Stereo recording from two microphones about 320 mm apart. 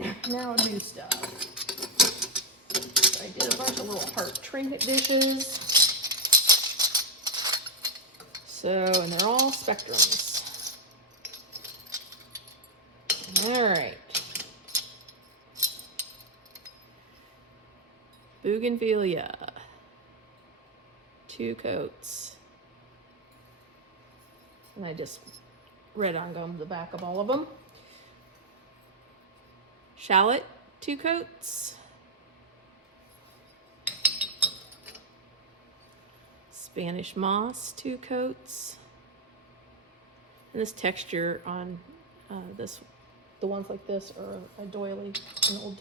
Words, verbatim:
now new stuff. So I did a bunch of little heart trinket dishes. So, and they're all Spectrums. All right. Bougainvillea. Two coats. And I just red on gummed the back of all of them. Shallot, two coats. Spanish moss, two coats. And this texture on uh, this, the ones like this are a doily, an old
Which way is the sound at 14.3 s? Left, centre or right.
Centre.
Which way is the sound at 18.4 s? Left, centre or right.
Right.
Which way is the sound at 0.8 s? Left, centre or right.
Centre.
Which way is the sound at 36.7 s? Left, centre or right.
Right.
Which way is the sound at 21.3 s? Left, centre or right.
Right.